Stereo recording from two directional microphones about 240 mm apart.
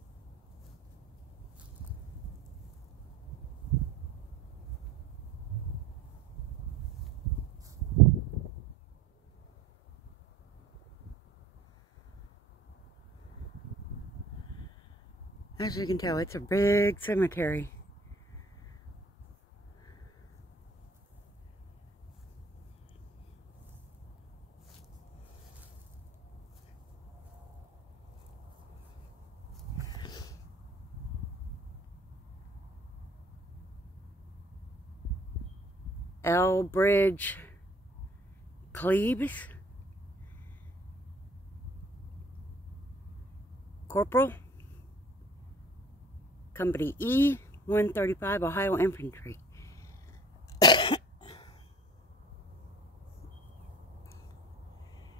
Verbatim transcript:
As you can tell, it's a big cemetery. Elbridge Cleves, Corporal, Company E, one thirty-five, Ohio Infantry.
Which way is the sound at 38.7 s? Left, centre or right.
Centre.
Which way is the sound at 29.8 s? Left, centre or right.
Centre.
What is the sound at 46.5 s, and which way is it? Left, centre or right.
Speech, centre.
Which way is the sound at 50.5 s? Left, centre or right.
Centre.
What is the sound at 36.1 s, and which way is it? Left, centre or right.
Speech, centre.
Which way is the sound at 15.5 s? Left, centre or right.
Centre.